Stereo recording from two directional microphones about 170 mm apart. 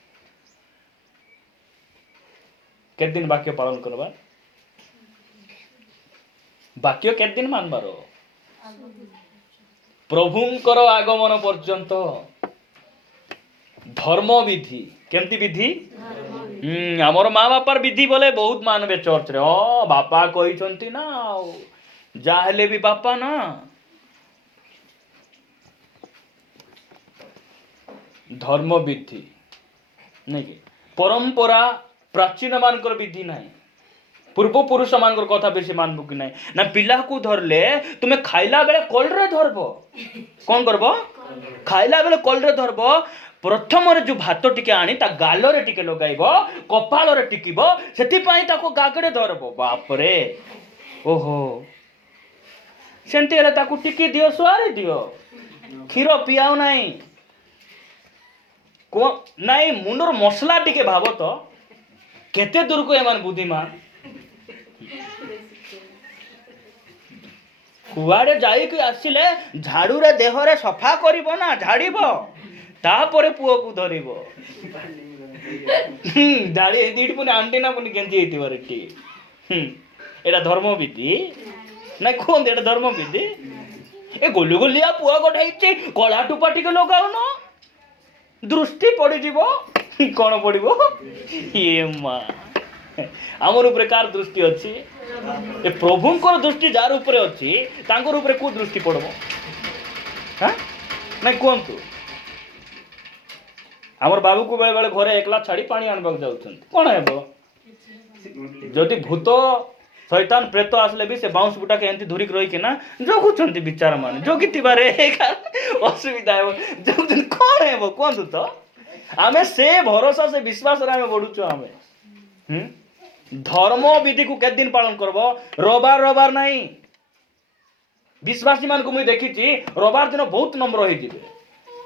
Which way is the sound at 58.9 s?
20° left (ahead or behind).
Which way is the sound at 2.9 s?
30° left (ahead or behind).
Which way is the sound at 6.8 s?
25° left (ahead or behind).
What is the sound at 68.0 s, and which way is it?
A man's voice, 30° left (ahead or behind).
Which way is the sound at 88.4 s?
15° left (ahead or behind).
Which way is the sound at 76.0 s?
15° left (ahead or behind).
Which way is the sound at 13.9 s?
25° left (ahead or behind).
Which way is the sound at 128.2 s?
20° left (ahead or behind).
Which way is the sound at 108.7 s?
25° left (ahead or behind).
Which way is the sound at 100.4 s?
20° left (ahead or behind).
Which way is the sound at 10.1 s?
30° left (ahead or behind).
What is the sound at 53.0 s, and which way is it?
A woman's voice, 15° left (ahead or behind).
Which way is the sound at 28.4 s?
25° left (ahead or behind).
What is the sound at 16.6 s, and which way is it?
A man's voice, centre (ahead or behind).